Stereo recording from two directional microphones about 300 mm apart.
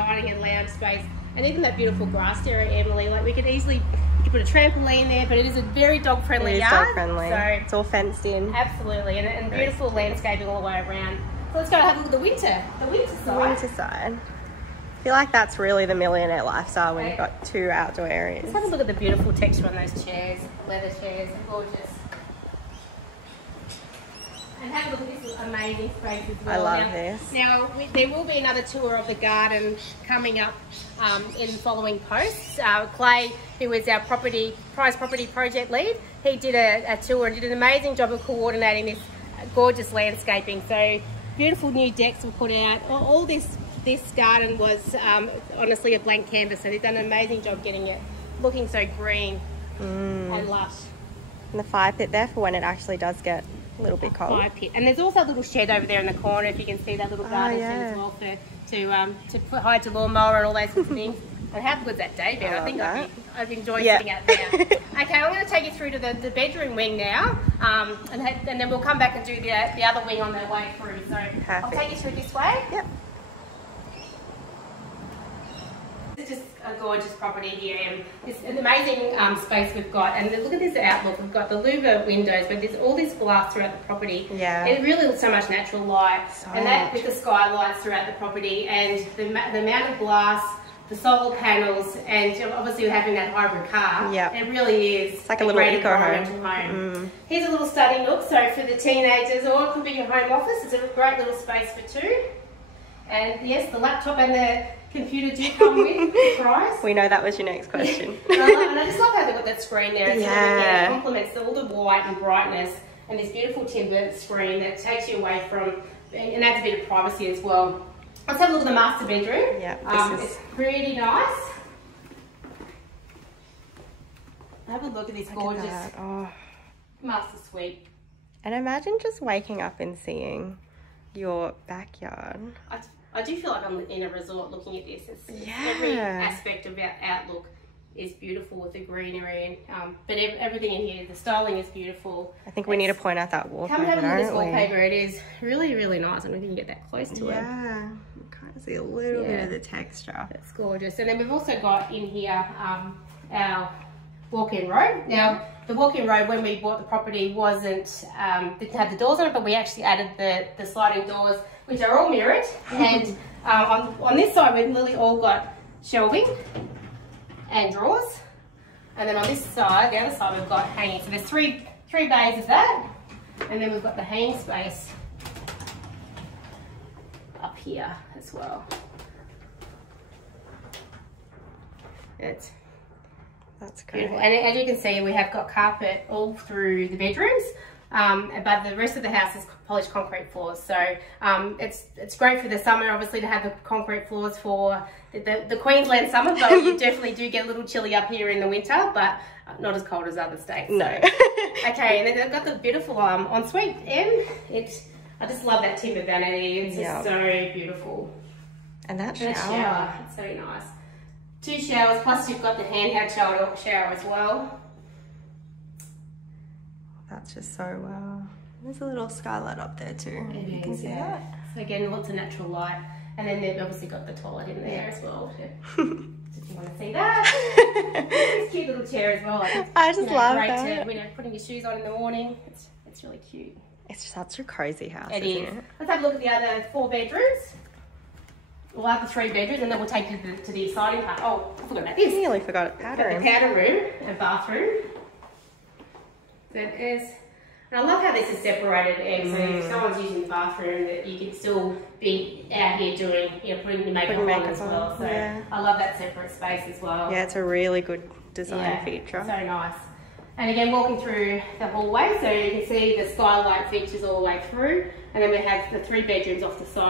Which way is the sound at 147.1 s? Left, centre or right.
Centre.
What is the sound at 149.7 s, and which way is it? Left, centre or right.
A woman's voice, centre.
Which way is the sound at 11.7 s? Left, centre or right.
Centre.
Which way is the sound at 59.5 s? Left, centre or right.
Centre.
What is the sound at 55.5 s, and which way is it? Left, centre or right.
Speech, centre.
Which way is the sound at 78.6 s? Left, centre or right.
Centre.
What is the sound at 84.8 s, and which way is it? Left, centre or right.
A woman's voice, right.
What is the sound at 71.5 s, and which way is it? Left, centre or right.
A woman's voice, centre.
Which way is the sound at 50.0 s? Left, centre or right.
Centre.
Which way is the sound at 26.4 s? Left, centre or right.
Centre.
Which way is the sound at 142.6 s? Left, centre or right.
Centre.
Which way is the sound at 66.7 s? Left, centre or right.
Centre.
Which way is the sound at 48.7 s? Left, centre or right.
Centre.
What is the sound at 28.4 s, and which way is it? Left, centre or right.
A woman's voice, centre.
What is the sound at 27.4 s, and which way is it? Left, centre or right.
A woman's voice, left.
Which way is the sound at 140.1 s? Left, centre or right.
Centre.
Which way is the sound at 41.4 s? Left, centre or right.
Left.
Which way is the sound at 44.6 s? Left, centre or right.
Left.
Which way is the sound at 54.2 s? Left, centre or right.
Left.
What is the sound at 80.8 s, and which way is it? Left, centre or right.
A woman's voice, right.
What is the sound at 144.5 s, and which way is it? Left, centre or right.
A woman's voice, right.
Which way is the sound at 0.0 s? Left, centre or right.
Left.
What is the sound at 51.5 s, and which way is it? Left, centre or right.
A woman's voice, centre.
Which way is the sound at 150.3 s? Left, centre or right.
Right.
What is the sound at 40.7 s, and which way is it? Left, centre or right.
A woman's voice, left.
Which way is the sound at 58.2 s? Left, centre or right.
Left.